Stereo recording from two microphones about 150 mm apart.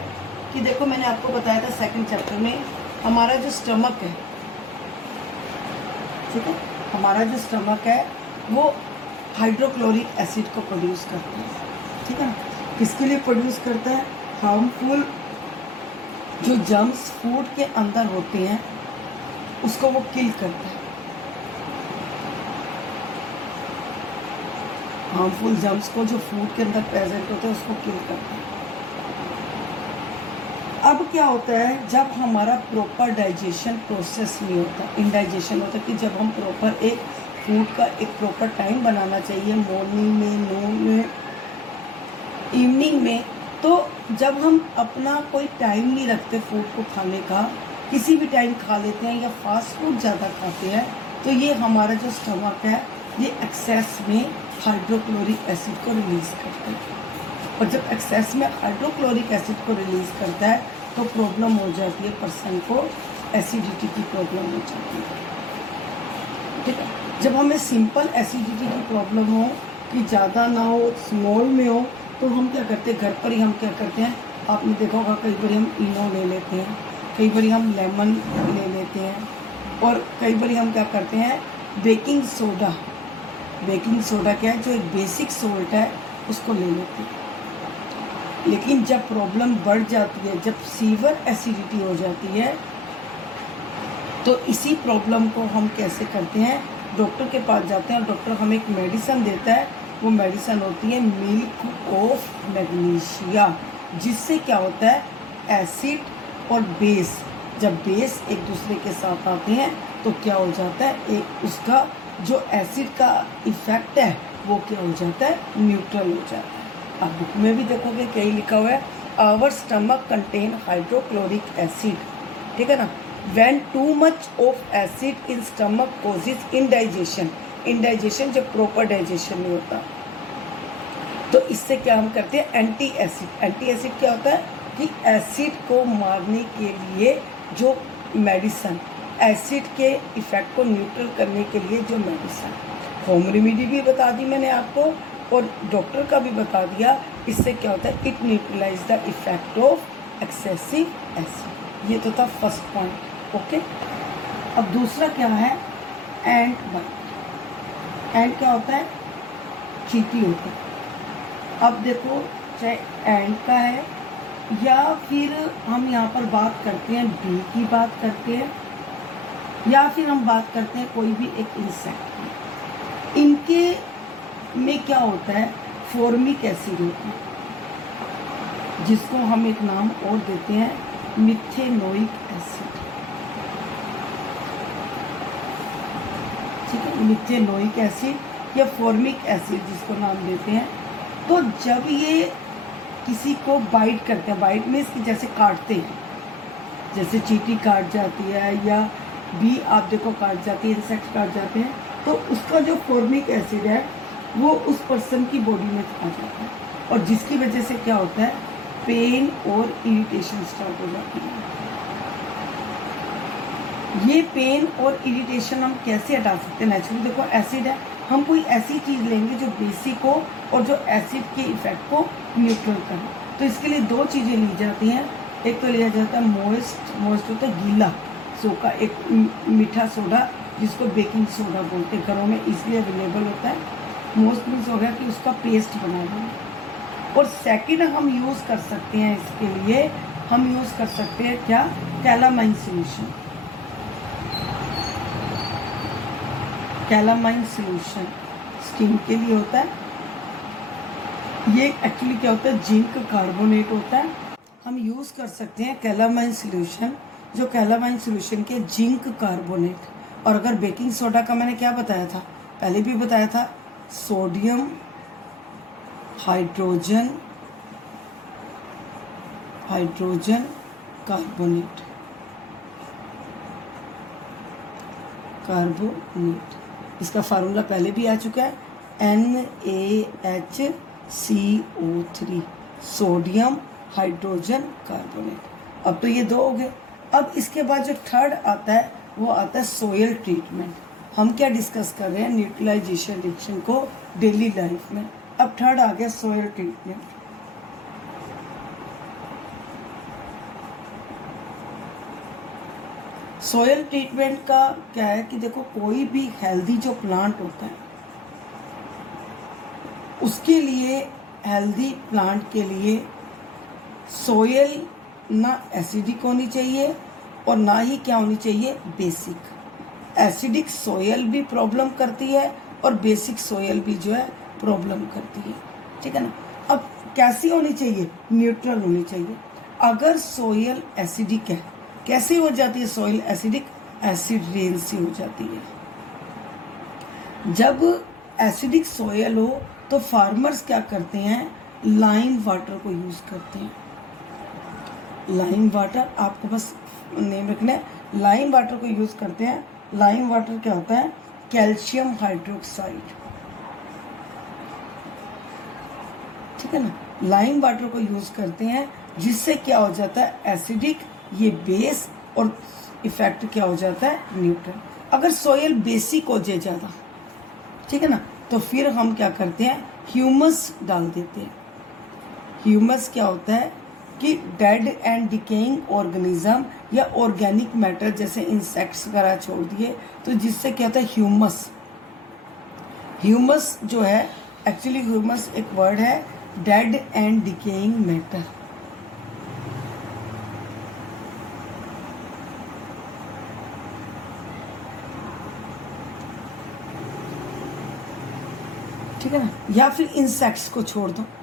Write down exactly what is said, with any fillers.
कि देखो मैंने आपको बताया था सेकंड चैप्टर में हमारा जो स्टमक है, ठीक है, हमारा जो स्टमक है वो हाइड्रोक्लोरिक एसिड को प्रोड्यूस करता है, ठीक है ना। किसके लिए प्रोड्यूस करता है? हार्मफुल जो जर्म्स फूड के अंदर होते हैं उसको वो किल करता है। हार्मफुल जर्म्स को जो फूड के अंदर प्रेजेंट होते हैं उसको किल करता है। अब क्या होता है, जब हमारा प्रॉपर डाइजेशन प्रोसेस नहीं होता, इनडाइजेशन होता है कि जब हम प्रॉपर एक फूड का एक प्रॉपर टाइम बनाना चाहिए, मॉर्निंग में, नून में, इवनिंग में, तो जब हम अपना कोई टाइम नहीं रखते फूड को खाने का, किसी भी टाइम खा लेते हैं या फास्ट फूड ज़्यादा खाते हैं, तो ये हमारा जो स्टमक है ये एक्सेस में हाइड्रोक्लोरिक एसिड को रिलीज़ करता है। और जब एक्सेस में हाइड्रोक्लोरिक एसिड को रिलीज़ करता है तो प्रॉब्लम हो जाती है, पर्सन को एसिडिटी की प्रॉब्लम हो जाती है, ठीक है। जब हमें सिंपल एसिडिटी की प्रॉब्लम हो कि ज़्यादा ना हो, स्मॉल में हो, तो हम क्या करते हैं, घर पर ही हम क्या करते हैं, आपने देखा होगा कई बार हम इनो ले लेते हैं, कई बार हम लेमन ले लेते हैं, और कई बार हम क्या करते हैं, बेकिंग सोडा, बेकिंग सोडा क्या है, जो एक बेसिक सोल्ट है उसको ले लेते हैं। लेकिन जब प्रॉब्लम बढ़ जाती है, जब सीवियर एसिडिटी हो जाती है, तो इसी प्रॉब्लम को हम कैसे करते हैं, डॉक्टर के पास जाते हैं और डॉक्टर हमें एक मेडिसिन देता है। वो मेडिसिन होती है मिल्क ऑफ मैग्नीशिया, जिससे क्या होता है, एसिड और बेस, जब बेस एक दूसरे के साथ आते हैं तो क्या हो जाता है, एक उसका जो एसिड का इफेक्ट है वो क्या हो जाता है, न्यूट्रल हो जाता है। आप बुक में भी देखोगे कहीं लिखा हुआ है, our stomach contain hydrochloric acid, ठीक है ना। When too much of acid in stomach causes indigestion, indigestion जब प्रॉपर डाइजेशन नहीं होता, तो इससे क्या हम करते हैं, एंटी एसिड। एंटी एसिड क्या होता है कि एसिड को मारने के लिए जो मेडिसिन, एसिड के इफेक्ट को न्यूट्रल करने के लिए जो मेडिसिन, होम रेमेडी भी बता दी मैंने आपको और डॉक्टर का भी बता दिया। इससे क्या होता है, it neutralise the effect of excessive acid. ये तो था फर्स्ट पॉइंट, ओके। अब दूसरा क्या है, एंट बाइट। एंट क्या होता है, चींटी होता है। अब देखो, चाहे एंट का है या फिर हम यहाँ पर बात करते हैं बी की बात करते हैं, या फिर हम बात करते हैं कोई भी एक इंसेक्ट की, इनके में क्या होता है, फॉर्मिक एसिड होता है, जिसको हम एक नाम और देते हैं मिथेनोइक एसिड, ठीक है, मिथेनोइक एसिड या फॉर्मिक एसिड जिसको नाम देते हैं। तो जब ये किसी को बाइट करते हैं, बाइट में इसकी जैसे काटते हैं, जैसे चींटी काट जाती है या बी आप देखो काट जाती है, इंसेक्ट काट जाते हैं, तो उसका जो फॉर्मिक एसिड है वो उस पर्सन की बॉडी में आ जाता है, और जिसकी वजह से क्या होता है, पेन और इरिटेशन स्टार्ट हो जाती है। ये पेन और इरिटेशन हम कैसे हटा सकते हैं? नेचुरली देखो एसिड है, हम कोई ऐसी चीज़ लेंगे जो बेसिक हो और जो एसिड के इफेक्ट को न्यूट्रल करे। तो इसके लिए दो चीज़ें ली जाती हैं, एक तो लिया जाता है मॉइस्ट, मॉइस्ट होता है गीला सोका, एक मीठा सोडा जिसको बेकिंग सोडा बोलते हैं, घरों में इसलिए अवेलेबल होता है। मोस्ट मीन्स हो गया कि उसका पेस्ट बना लेंगे। और सेकंड हम यूज़ कर सकते हैं, इसके लिए हम यूज़ कर सकते हैं क्या, calamine solution. Calamine solution skin के लिए होता है। ये एक्चुअली क्या होता है, जिंक कार्बोनेट होता है। हम यूज़ कर सकते हैं कैलामाइन सोल्यूशन, जो कैलामाइन सोल्यूशन के जिंक कार्बोनेट। और अगर बेकिंग सोडा का मैंने क्या बताया था, पहले भी बताया था, sodium hydrogen hydrogen carbonate carbonate इसका फार्मूला पहले भी आ चुका है, N A H C O three, sodium hydrogen carbonate. अब तो ये दो हो गए। अब इसके बाद जो थर्ड आता है वो आता है सोयल ट्रीटमेंट। हम क्या डिस्कस कर रहे हैं, न्यूट्रलाइजेशन रिएक्शन को डेली लाइफ में। अब थर्ड आ गया सोयल ट्रीटमेंट। सोयल ट्रीटमेंट का क्या है कि देखो कोई भी हेल्दी जो प्लांट होता है उसके लिए, हेल्दी प्लांट के लिए सोयल ना एसिडिक होनी चाहिए और ना ही क्या होनी चाहिए, बेसिक। एसिडिक सोयल भी प्रॉब्लम करती है और बेसिक सोयल भी जो है प्रॉब्लम करती है, ठीक है ना। अब कैसी होनी चाहिए, न्यूट्रल होनी चाहिए। अगर सोयल एसिडिक है, कैसे हो जाती है सोयल एसिडिक, एसिड रेन से हो जाती है। जब एसिडिक सोयल हो तो फार्मर्स क्या करते हैं, लाइम वाटर को यूज करते हैं। लाइम वाटर, आपको बस नेम रखना है, लाइम वाटर को यूज करते हैं। लाइम वाटर क्या होता है, कैल्शियम हाइड्रोक्साइड, ठीक है ना। लाइम वाटर को यूज करते हैं जिससे क्या हो जाता है, एसिडिक ये बेस और इफेक्ट क्या हो जाता है, न्यूट्रल। अगर सोयल बेसिक हो जाए ज़्यादा, ठीक है ना, तो फिर हम क्या करते हैं, ह्यूमस डाल देते हैं। ह्यूमस क्या होता है कि डेड एंड डिकेइंग ऑर्गेनिज्म या ऑर्गेनिक मैटर जैसे इंसेक्ट्स वगैरह छोड़ दिए, तो जिससे क्या होता है, ह्यूमस। ह्यूमस जो है, एक्चुअली ह्यूमस एक वर्ड है, डेड एंड डिकेइंग मैटर। ठीक है ना, या फिर इंसेक्ट्स को छोड़ दो।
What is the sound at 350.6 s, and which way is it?
A woman's voice, 90° left.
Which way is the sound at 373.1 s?
50° left (ahead or behind).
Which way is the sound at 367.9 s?
70° left (ahead or behind).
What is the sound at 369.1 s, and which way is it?
Speech, 70° left (ahead or behind).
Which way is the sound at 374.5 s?
75° left (ahead or behind).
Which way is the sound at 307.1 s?
80° left.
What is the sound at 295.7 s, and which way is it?
Speech, 45° left (ahead or behind).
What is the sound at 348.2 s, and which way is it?
A woman's voice, 85° left.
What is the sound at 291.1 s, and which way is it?
Speech, 85° left.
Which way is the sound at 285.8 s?
80° left.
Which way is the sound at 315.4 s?
90° left.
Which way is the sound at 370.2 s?
50° left (ahead or behind).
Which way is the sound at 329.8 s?
80° left.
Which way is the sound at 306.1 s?
85° left.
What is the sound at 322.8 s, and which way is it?
A woman's voice, 75° left (ahead or behind).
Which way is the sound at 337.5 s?
70° left (ahead or behind).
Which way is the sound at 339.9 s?
75° left (ahead or behind).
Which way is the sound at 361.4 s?
90° left.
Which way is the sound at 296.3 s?
65° left (ahead or behind).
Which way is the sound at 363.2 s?
80° left.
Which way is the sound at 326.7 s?
85° left.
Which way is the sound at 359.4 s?
85° left.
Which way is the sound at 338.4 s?
85° left.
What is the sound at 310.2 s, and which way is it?
Speech, 80° left.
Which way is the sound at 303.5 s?
75° left (ahead or behind).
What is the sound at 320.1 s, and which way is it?
A woman's voice, 75° left (ahead or behind).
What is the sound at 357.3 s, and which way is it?
A woman's voice, 85° left.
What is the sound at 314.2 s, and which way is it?
A woman's voice, 70° left (ahead or behind).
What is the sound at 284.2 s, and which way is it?
Speech, 45° left (ahead or behind).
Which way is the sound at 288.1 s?
80° left.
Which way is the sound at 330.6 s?
80° left.